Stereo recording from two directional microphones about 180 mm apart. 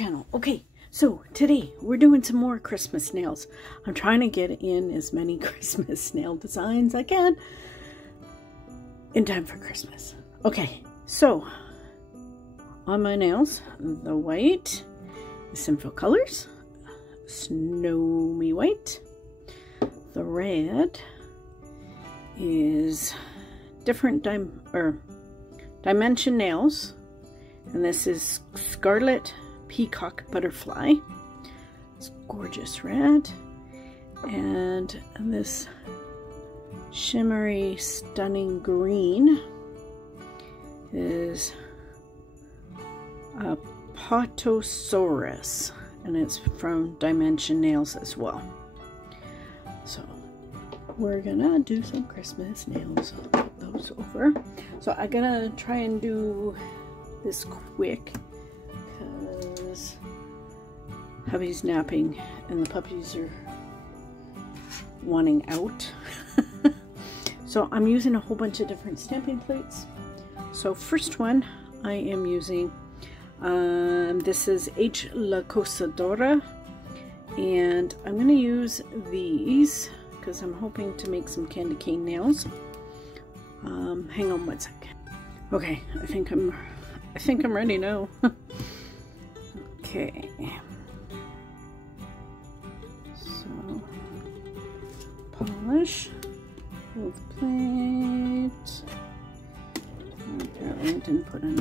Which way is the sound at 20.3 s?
5° left (ahead or behind).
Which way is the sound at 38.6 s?
30° left (ahead or behind).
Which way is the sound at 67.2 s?
15° left (ahead or behind).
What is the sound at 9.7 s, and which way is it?
Speech, 25° left (ahead or behind).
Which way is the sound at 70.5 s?
5° left (ahead or behind).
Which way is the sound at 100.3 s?
20° right (ahead or behind).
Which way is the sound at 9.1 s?
10° left (ahead or behind).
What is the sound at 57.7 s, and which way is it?
Speech, 10° left (ahead or behind).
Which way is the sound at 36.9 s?
5° right (ahead or behind).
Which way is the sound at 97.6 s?
20° right (ahead or behind).